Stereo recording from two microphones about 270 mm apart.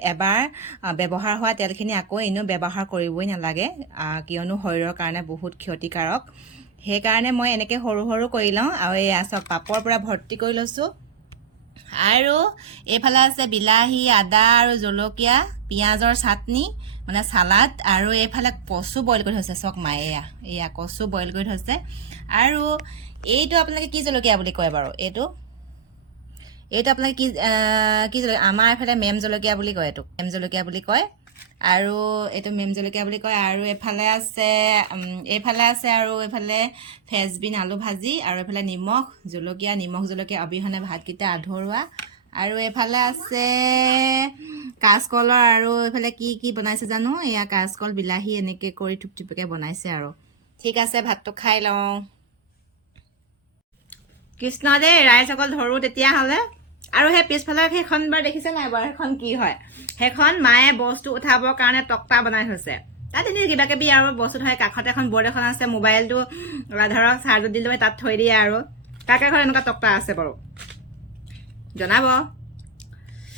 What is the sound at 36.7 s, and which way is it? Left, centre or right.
A woman's voice, centre.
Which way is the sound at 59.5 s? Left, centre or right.
Centre.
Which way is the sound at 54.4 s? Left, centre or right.
Centre.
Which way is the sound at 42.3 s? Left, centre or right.
Centre.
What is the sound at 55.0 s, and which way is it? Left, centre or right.
A woman's voice, centre.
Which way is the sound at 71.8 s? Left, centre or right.
Centre.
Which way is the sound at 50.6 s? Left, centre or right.
Centre.